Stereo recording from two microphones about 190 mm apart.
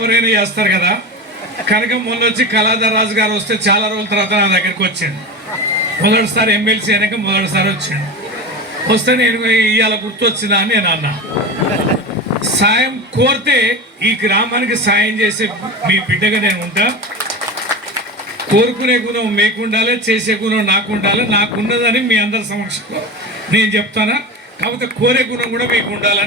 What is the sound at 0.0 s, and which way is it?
A man's voice, 60° right (ahead or behind).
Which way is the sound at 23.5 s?
65° right (ahead or behind).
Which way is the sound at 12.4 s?
65° right (ahead or behind).